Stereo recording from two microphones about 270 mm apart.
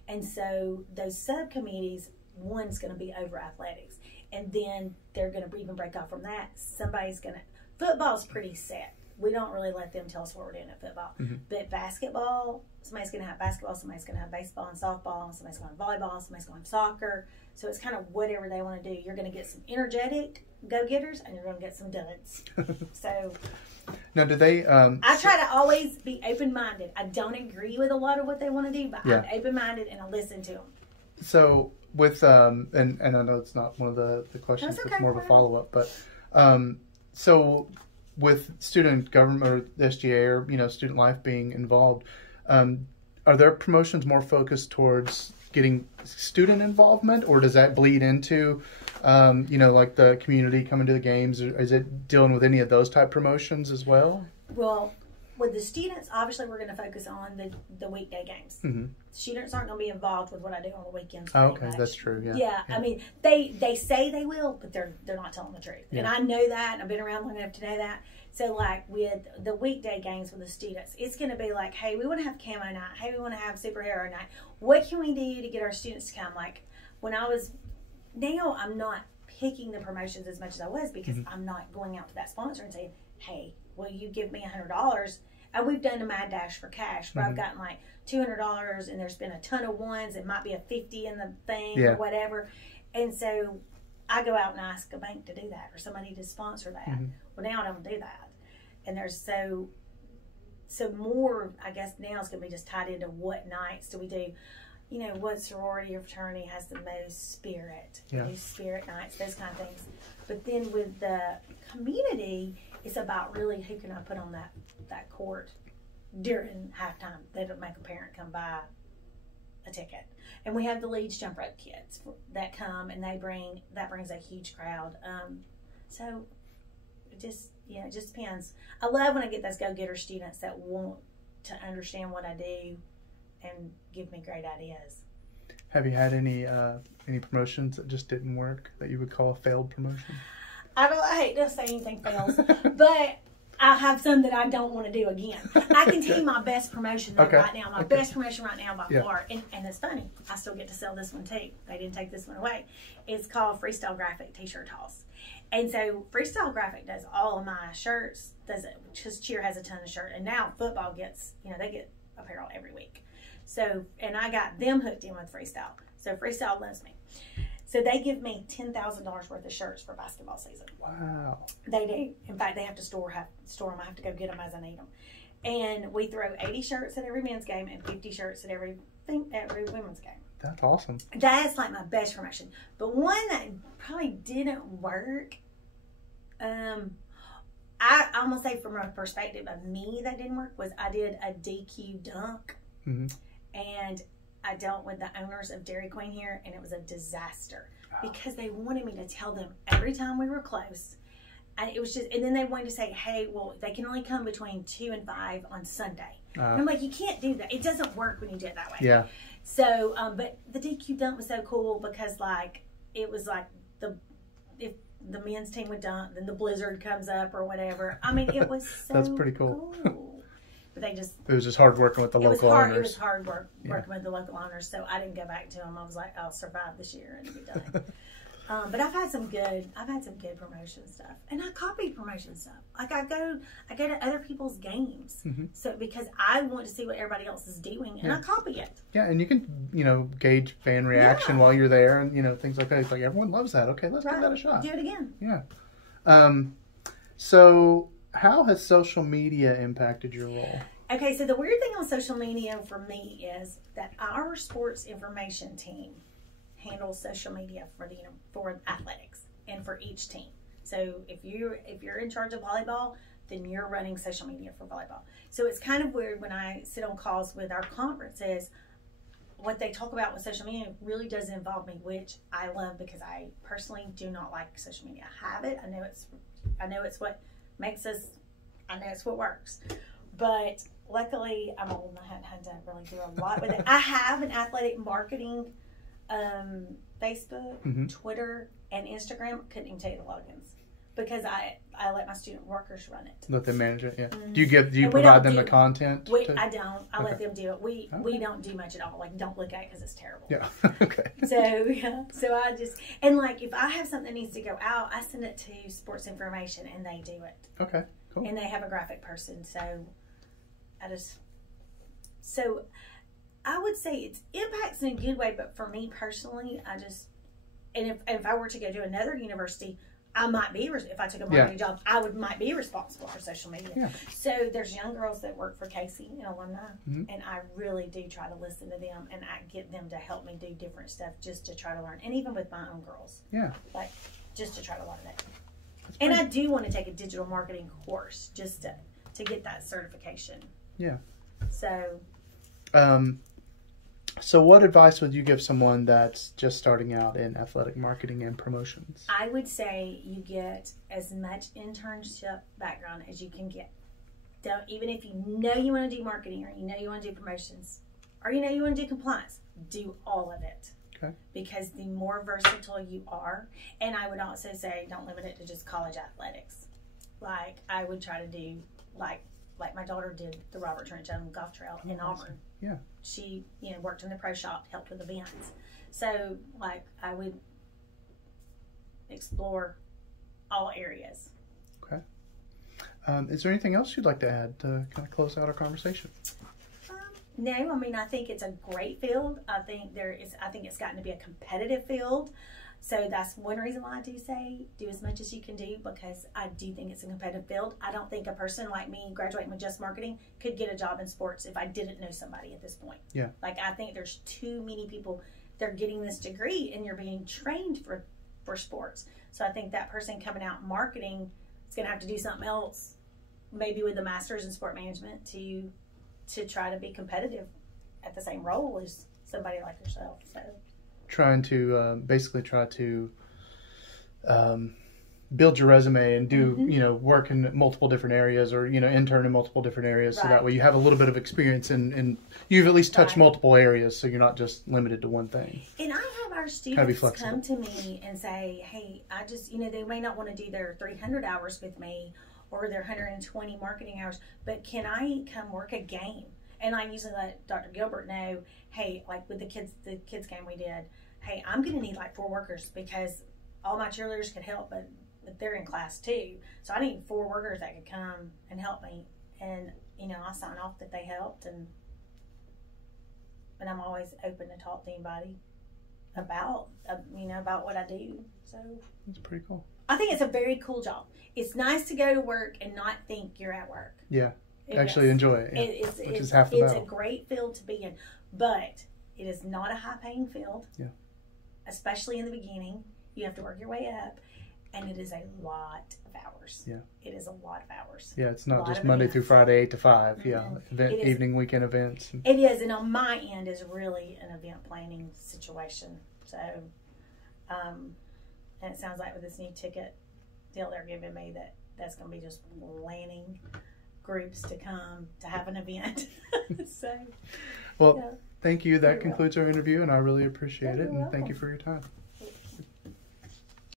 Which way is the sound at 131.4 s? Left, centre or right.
Centre.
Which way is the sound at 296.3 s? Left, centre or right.
Centre.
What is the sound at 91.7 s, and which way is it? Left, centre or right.
Speech, left.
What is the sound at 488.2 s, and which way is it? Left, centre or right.
Speech, left.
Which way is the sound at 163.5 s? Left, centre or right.
Centre.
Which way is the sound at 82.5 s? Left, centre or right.
Centre.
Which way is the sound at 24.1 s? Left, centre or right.
Left.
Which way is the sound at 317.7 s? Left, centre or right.
Centre.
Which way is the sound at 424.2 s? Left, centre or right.
Left.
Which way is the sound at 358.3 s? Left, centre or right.
Centre.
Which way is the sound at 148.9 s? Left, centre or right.
Left.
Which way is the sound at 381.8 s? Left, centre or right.
Left.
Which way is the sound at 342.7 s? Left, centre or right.
Left.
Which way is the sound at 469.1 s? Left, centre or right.
Left.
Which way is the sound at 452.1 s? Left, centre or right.
Centre.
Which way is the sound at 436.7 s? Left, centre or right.
Left.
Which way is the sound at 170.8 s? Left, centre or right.
Left.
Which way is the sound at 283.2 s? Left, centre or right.
Centre.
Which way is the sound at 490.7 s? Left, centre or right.
Left.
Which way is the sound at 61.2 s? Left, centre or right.
Left.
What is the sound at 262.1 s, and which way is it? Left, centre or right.
Speech, centre.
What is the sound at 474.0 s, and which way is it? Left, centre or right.
Speech, left.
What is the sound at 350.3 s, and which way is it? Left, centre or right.
A woman's voice, centre.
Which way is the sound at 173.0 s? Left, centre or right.
Centre.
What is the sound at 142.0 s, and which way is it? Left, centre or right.
Speech, left.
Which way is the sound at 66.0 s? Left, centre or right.
Centre.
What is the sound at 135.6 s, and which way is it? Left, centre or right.
Speech, left.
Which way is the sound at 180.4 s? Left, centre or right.
Left.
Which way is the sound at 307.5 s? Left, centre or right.
Left.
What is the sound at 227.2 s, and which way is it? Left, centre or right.
Speech, left.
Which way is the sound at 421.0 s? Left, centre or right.
Left.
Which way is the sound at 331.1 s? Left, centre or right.
Centre.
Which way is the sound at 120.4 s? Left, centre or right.
Centre.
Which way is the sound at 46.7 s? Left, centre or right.
Left.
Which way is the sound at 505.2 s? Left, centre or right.
Centre.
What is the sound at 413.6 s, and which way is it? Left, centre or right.
Speech, centre.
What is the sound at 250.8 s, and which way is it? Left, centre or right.
A woman's voice, centre.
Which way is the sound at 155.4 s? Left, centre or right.
Centre.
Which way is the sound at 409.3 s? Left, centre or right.
Centre.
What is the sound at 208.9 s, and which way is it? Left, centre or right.
Speech, left.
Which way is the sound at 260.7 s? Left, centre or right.
Centre.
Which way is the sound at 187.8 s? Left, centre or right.
Centre.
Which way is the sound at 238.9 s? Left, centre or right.
Left.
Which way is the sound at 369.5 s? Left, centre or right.
Centre.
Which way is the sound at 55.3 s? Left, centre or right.
Centre.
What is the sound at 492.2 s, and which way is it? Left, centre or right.
A woman's voice, centre.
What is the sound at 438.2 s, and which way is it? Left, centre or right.
A woman's voice, centre.